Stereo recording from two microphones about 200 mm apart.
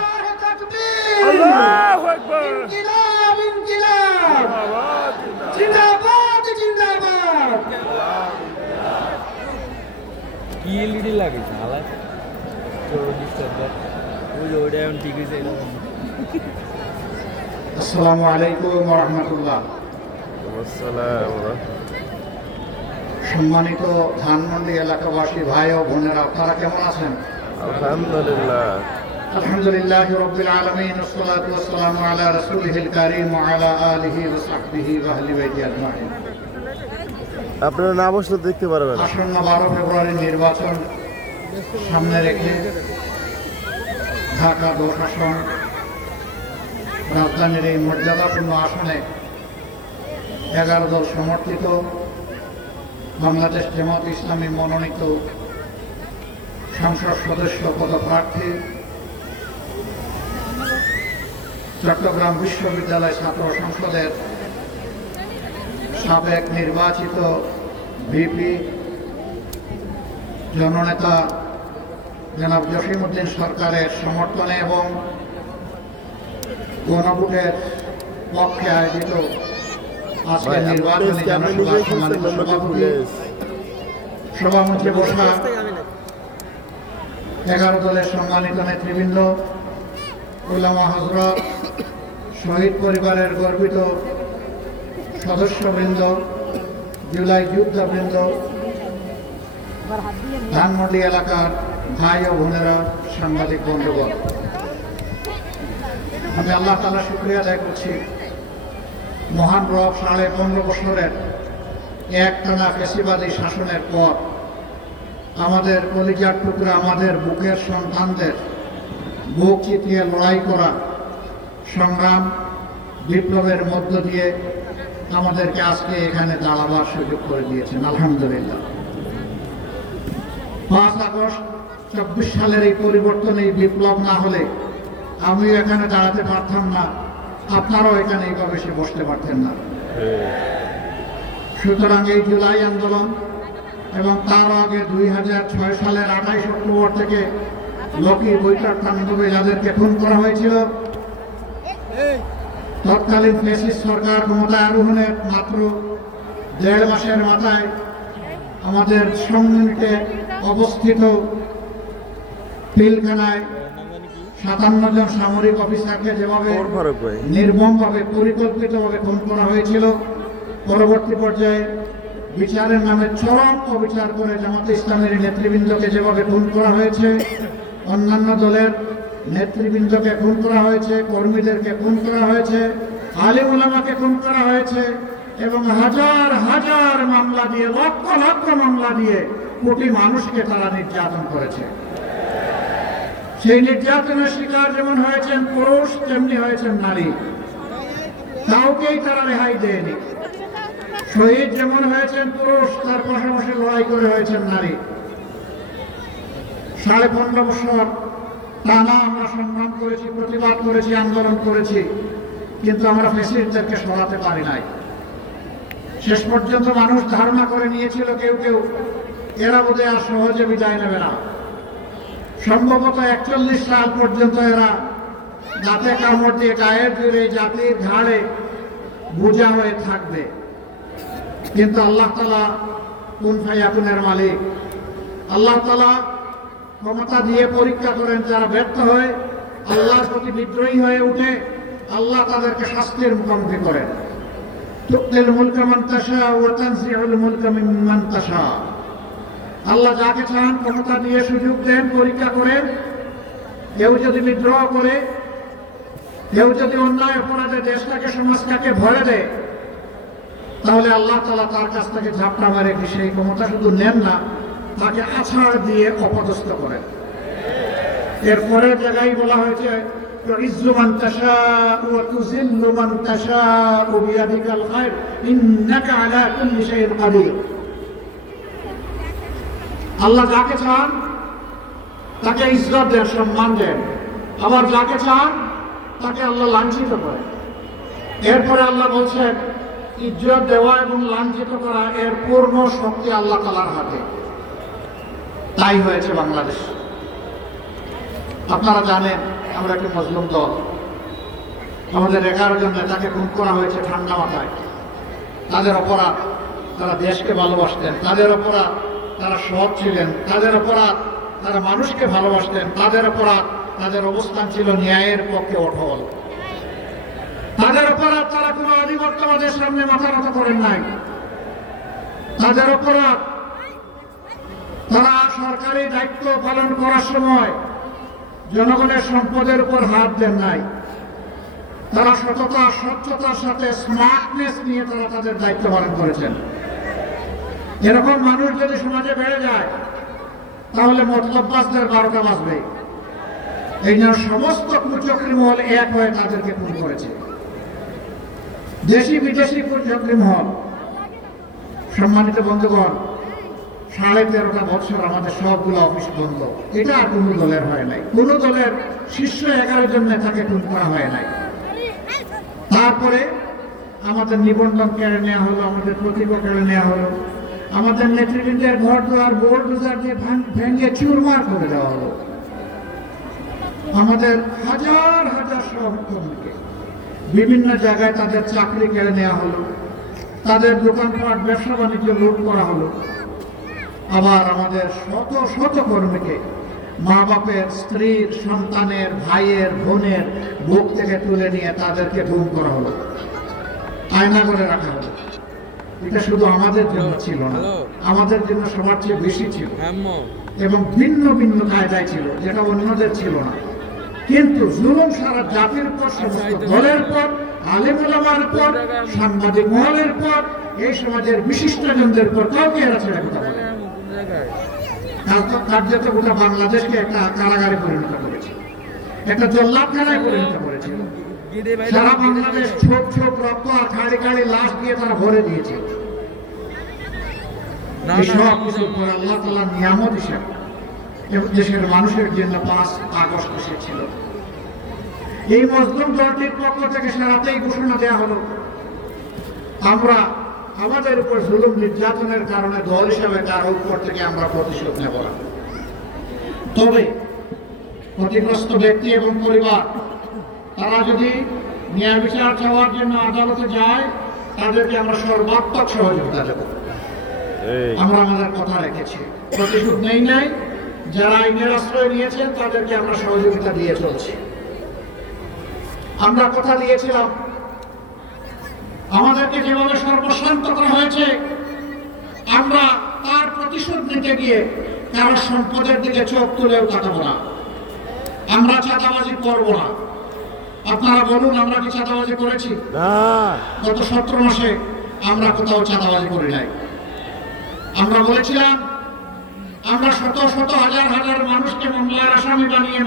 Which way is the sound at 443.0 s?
40° left (ahead or behind).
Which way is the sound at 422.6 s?
50° left (ahead or behind).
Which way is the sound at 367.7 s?
50° left (ahead or behind).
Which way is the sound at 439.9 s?
55° left (ahead or behind).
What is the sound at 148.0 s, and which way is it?
A man's voice, 45° left (ahead or behind).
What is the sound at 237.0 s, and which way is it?
A man's voice, 50° left (ahead or behind).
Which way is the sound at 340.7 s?
50° left (ahead or behind).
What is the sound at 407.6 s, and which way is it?
A man's voice, 50° left (ahead or behind).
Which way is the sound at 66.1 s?
50° left (ahead or behind).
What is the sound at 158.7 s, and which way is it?
A man's voice, 50° left (ahead or behind).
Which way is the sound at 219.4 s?
50° left (ahead or behind).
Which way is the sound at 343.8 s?
50° left (ahead or behind).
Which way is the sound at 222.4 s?
50° left (ahead or behind).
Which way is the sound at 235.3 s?
50° left (ahead or behind).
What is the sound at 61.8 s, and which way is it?
A man's voice, 50° left (ahead or behind).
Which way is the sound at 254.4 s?
55° left (ahead or behind).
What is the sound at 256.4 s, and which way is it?
A man's voice, 50° left (ahead or behind).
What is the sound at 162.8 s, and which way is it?
A man's voice, 50° left (ahead or behind).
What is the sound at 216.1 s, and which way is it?
A man's voice, 50° left (ahead or behind).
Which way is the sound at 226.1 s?
55° left (ahead or behind).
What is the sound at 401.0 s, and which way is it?
A man's voice, 50° left (ahead or behind).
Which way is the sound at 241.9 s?
50° left (ahead or behind).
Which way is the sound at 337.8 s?
50° left (ahead or behind).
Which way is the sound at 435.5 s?
45° left (ahead or behind).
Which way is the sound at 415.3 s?
50° left (ahead or behind).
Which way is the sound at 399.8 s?
70° right (ahead or behind).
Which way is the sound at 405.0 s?
50° left (ahead or behind).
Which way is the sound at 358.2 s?
60° left (ahead or behind).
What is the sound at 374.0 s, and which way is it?
A man's voice, 55° left (ahead or behind).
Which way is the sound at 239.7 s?
5° right (ahead or behind).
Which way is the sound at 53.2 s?
45° left (ahead or behind).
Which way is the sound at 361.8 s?
55° left (ahead or behind).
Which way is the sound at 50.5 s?
50° left (ahead or behind).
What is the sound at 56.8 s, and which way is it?
A man's voice, 45° left (ahead or behind).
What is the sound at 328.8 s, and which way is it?
A man's voice, 50° left (ahead or behind).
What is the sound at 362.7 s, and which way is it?
A man's voice, 50° left (ahead or behind).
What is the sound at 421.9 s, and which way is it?
A man's voice, 55° left (ahead or behind).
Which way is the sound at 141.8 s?
50° left (ahead or behind).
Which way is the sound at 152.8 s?
50° left (ahead or behind).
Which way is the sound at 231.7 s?
50° left (ahead or behind).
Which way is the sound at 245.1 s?
45° left (ahead or behind).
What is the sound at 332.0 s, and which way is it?
A man's voice, 55° left (ahead or behind).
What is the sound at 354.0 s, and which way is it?
A man's voice, 50° left (ahead or behind).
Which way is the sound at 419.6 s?
50° left (ahead or behind).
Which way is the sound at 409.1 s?
50° left (ahead or behind).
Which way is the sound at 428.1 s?
70° right (ahead or behind).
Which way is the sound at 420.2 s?
60° right (ahead or behind).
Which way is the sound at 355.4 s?
50° left (ahead or behind).